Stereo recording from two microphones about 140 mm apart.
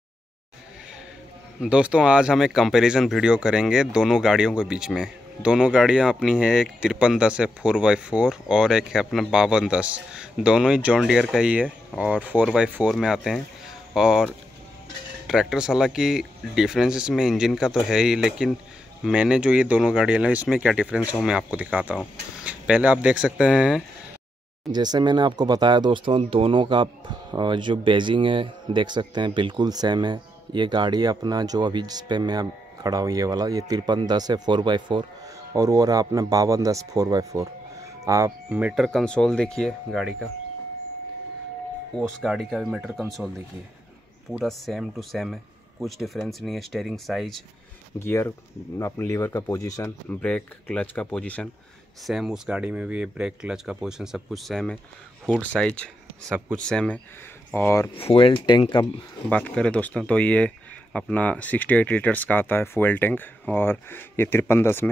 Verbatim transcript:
दोस्तों आज हम एक कंपैरिजन वीडियो करेंगे दोनों गाड़ियों के बीच में। दोनों गाड़ियां अपनी है, एक तिरपन दस है फोर बाई फोर और एक है अपना बावन दस। दोनों ही जॉन डियर का ही है और फोर बाई फोर में आते हैं। और ट्रैक्टर्स हालांकि डिफरेंसेस में इंजन का तो है ही, लेकिन मैंने जो ये दोनों गाड़ियाँ ली इसमें क्या डिफरेंस हो मैं आपको दिखाता हूँ। पहले आप देख सकते हैं, जैसे मैंने आपको बताया दोस्तों, दोनों का आप जो बेजिंग है देख सकते हैं बिल्कुल सेम है। ये गाड़ी अपना जो अभी जिस पे मैं अब खड़ा हूँ ये वाला, ये तिरपन दस है फोर बाई फोर और वो रहा अपना बावन दस फोर बाई फोर। आप मीटर कंसोल देखिए गाड़ी का, वो उस गाड़ी का भी मीटर कंसोल देखिए, पूरा सेम टू सेम है, कुछ डिफरेंस नहीं है। स्टीयरिंग साइज, गियर, अपने लीवर का पोजीशन, ब्रेक क्लच का पोजीशन सेम, उस गाड़ी में भी ब्रेक क्लच का पोजीशन सब कुछ सेम है। हुड साइज सब कुछ सेम है। और फ्यूल टैंक का बात करें दोस्तों तो ये अपना अड़सठ लीटर्स का आता है फ्यूल टैंक और ये तिरपन दस में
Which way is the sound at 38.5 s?
10° right (ahead or behind).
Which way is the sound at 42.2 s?
Centre (ahead or behind).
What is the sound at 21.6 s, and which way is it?
Speech, 10° right (ahead or behind).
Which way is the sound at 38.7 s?
5° left (ahead or behind).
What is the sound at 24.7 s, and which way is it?
Speech, 30° right (ahead or behind).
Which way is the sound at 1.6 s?
10° right (ahead or behind).